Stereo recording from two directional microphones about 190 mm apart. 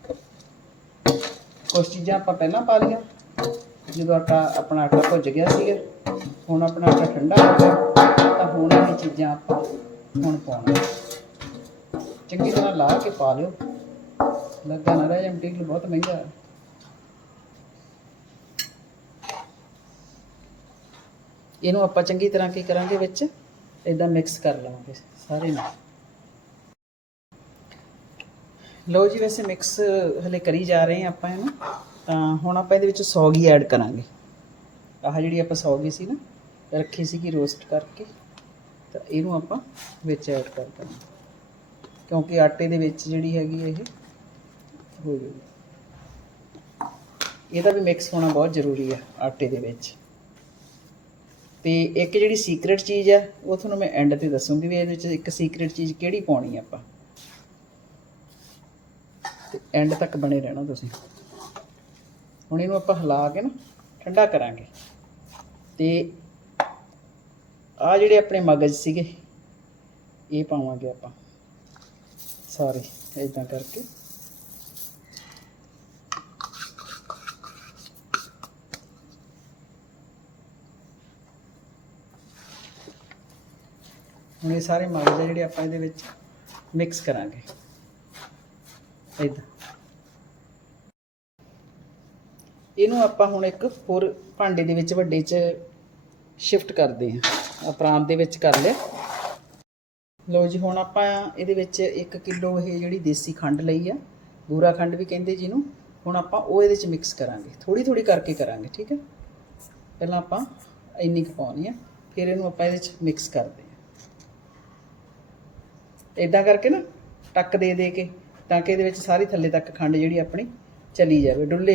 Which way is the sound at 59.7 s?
30° right (ahead or behind).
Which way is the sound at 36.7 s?
40° right (ahead or behind).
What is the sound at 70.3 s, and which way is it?
A man's voice, 35° right (ahead or behind).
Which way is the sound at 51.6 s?
40° right (ahead or behind).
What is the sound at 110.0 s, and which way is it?
Speech, 45° right (ahead or behind).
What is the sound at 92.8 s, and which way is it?
Speech, 45° right (ahead or behind).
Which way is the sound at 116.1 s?
45° right (ahead or behind).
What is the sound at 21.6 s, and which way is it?
A woman's voice, 35° right (ahead or behind).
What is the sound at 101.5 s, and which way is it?
Speech, 45° right (ahead or behind).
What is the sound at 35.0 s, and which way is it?
A man's voice, 35° right (ahead or behind).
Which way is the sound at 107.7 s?
45° right (ahead or behind).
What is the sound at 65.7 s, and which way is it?
A man's voice, 40° right (ahead or behind).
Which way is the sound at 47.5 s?
40° right (ahead or behind).